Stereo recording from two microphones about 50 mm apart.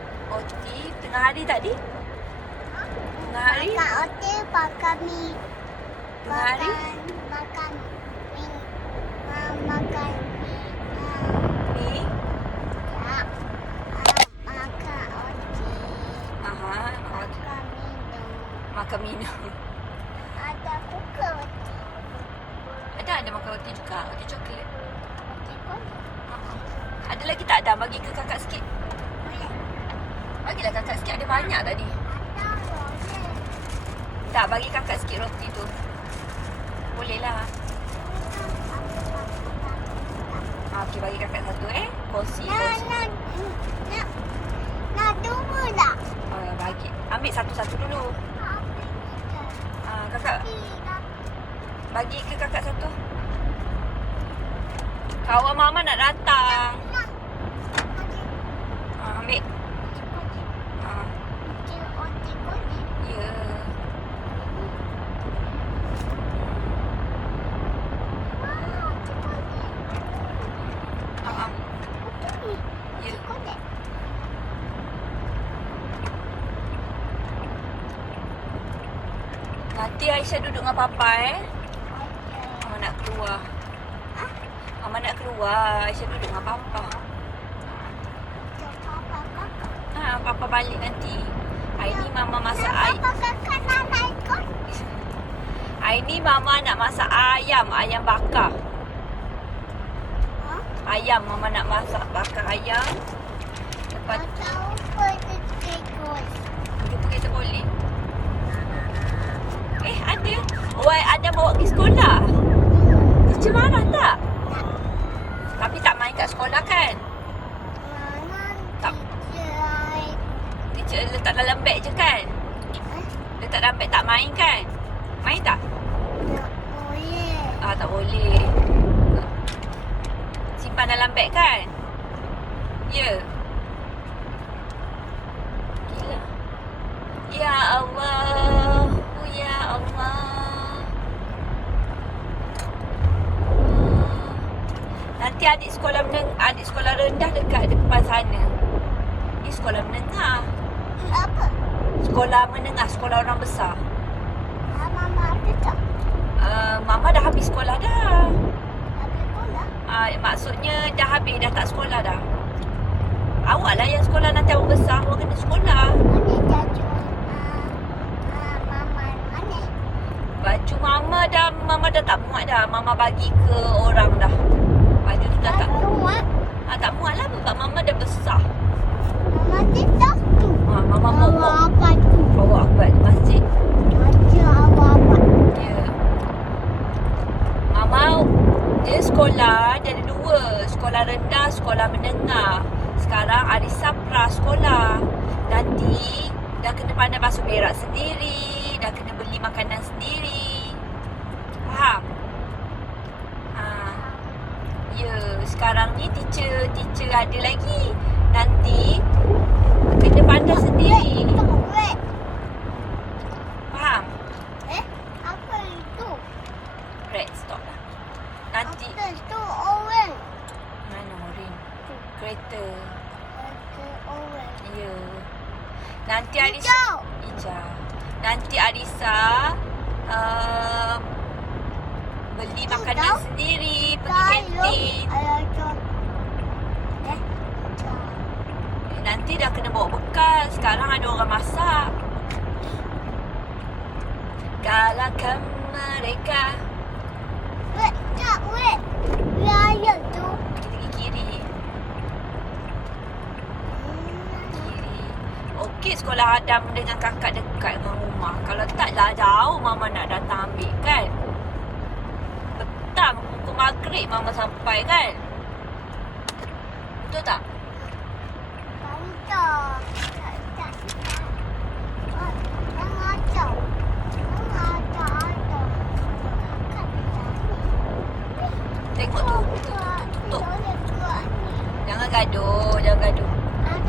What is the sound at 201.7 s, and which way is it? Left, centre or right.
Vehicle, centre.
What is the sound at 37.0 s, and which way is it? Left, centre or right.
Speech, centre.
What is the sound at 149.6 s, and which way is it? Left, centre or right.
Speech, centre.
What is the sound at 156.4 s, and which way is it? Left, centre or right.
Speech, centre.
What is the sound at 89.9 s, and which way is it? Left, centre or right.
Speech, centre.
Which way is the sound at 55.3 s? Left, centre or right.
Centre.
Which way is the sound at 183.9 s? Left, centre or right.
Centre.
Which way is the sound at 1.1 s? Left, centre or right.
Centre.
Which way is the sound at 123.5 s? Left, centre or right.
Centre.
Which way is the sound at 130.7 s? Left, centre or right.
Centre.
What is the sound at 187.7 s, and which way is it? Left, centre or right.
Vehicle, centre.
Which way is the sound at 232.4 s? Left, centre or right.
Centre.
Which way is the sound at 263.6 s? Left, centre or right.
Centre.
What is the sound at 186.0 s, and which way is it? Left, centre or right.
Vehicle, left.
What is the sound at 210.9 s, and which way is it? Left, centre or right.
Speech, centre.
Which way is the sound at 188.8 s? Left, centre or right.
Centre.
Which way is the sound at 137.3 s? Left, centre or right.
Centre.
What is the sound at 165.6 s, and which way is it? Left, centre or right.
Vehicle, centre.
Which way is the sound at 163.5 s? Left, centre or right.
Centre.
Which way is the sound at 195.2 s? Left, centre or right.
Centre.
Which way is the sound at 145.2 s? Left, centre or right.
Centre.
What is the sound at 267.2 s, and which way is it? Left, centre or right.
Speech, centre.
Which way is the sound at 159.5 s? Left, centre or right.
Centre.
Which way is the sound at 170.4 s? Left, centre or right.
Centre.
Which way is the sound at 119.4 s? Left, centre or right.
Centre.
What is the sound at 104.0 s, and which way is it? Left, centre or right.
A child's voice, centre.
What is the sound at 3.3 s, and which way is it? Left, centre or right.
Speech, centre.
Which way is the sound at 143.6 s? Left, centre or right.
Centre.